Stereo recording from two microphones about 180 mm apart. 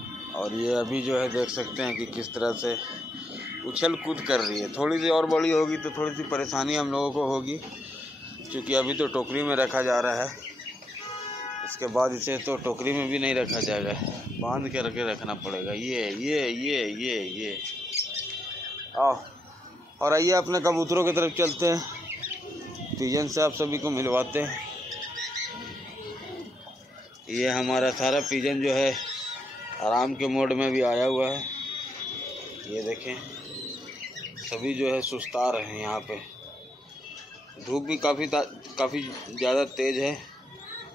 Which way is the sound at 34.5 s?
5° right (ahead or behind).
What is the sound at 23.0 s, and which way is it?
Speech, 20° right (ahead or behind).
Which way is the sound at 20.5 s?
15° right (ahead or behind).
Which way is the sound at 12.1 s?
10° right (ahead or behind).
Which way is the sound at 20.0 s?
15° right (ahead or behind).